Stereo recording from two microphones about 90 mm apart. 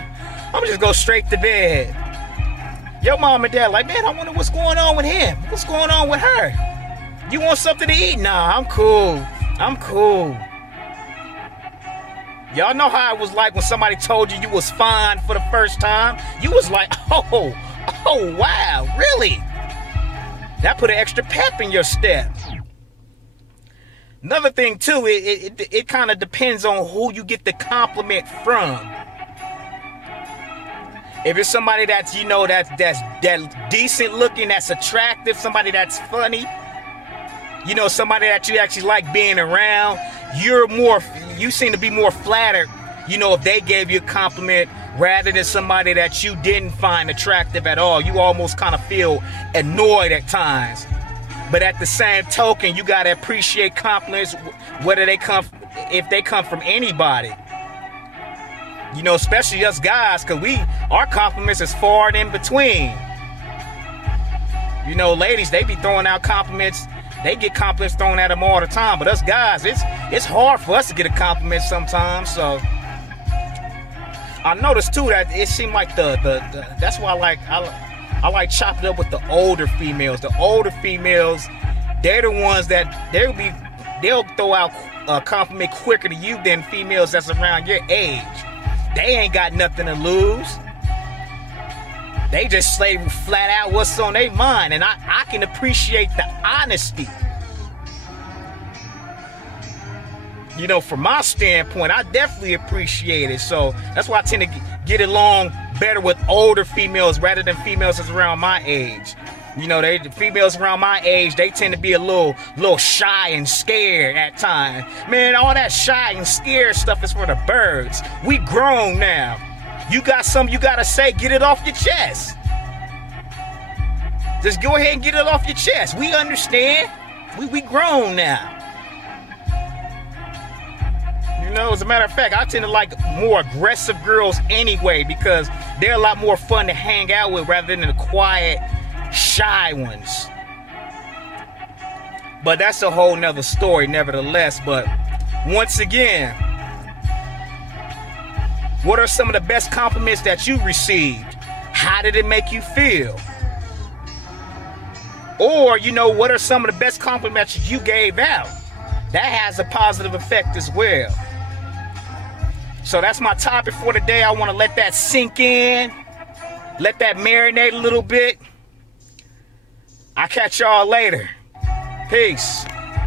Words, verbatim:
I'm just go straight to bed. Your mom and dad like, man, I wonder what's going on with him. What's going on with her? You want something to eat? Nah, I'm cool. I'm cool. Y'all know how it was like when somebody told you you was fine for the first time? You was like, oh, oh, wow, really? That put an extra pep in your step. Another thing, too, it, it, it, it kind of depends on who you get the compliment from. If it's somebody that's, you know, that's, that's, that decent looking, that's attractive, somebody that's funny, you know, somebody that you actually like being around, you're more, you seem to be more flattered, you know, if they gave you a compliment rather than somebody that you didn't find attractive at all. You almost kind of feel annoyed at times. But at the same token, you got to appreciate compliments, whether they come, if they come from anybody. You know, especially us guys, because we, our compliments is far and in between. You know, ladies, they be throwing out compliments. They get compliments thrown at them all the time. But us guys, it's it's hard for us to get a compliment sometimes. So I noticed too that it seemed like the the, the that's why I like I, I like chopping up with the older females. The older females, they're the ones that they'll be they'll throw out a compliment quicker to you than females that's around your age. They ain't got nothing to lose. They just say flat out what's on their mind. And I, I can appreciate the honesty. You know, from my standpoint, I definitely appreciate it. So that's why I tend to get along better with older females rather than females that's around my age. You know, they the females around my age, they tend to be a little little shy and scared at times. Man, all that shy and scared stuff is for the birds. We grown now. You got something you gotta say, get it off your chest. Just go ahead and get it off your chest. We understand. We we grown now. You know, as a matter of fact, I tend to like more aggressive girls anyway because they're a lot more fun to hang out with rather than the quiet, shy ones. But that's a whole nother story nevertheless. But once again, what are some of the best compliments that you received? How did it make you feel? Or, you know, what are some of the best compliments you gave out? That has a positive effect as well. So that's my topic for today. I want to let that sink in. Let that marinate a little bit. I'll catch y'all later. Peace.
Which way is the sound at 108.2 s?
30° right (ahead or behind).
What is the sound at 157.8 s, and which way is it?
Music, 30° right (ahead or behind).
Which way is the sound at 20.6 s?
25° right (ahead or behind).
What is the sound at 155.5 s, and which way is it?
Speech, 35° right (ahead or behind).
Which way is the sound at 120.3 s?
35° right (ahead or behind).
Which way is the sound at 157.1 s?
35° right (ahead or behind).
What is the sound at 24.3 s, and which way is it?
A man's voice, 30° right (ahead or behind).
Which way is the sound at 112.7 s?
30° right (ahead or behind).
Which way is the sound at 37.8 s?
40° right (ahead or behind).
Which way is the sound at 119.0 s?
30° right (ahead or behind).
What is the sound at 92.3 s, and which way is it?
Speech, 35° right (ahead or behind).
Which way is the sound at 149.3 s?
35° right (ahead or behind).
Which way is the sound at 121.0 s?
30° right (ahead or behind).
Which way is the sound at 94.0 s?
40° right (ahead or behind).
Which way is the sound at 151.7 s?
30° right (ahead or behind).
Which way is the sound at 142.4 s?
30° right (ahead or behind).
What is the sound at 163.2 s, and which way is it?
Speech, 35° right (ahead or behind).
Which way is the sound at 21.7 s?
30° right (ahead or behind).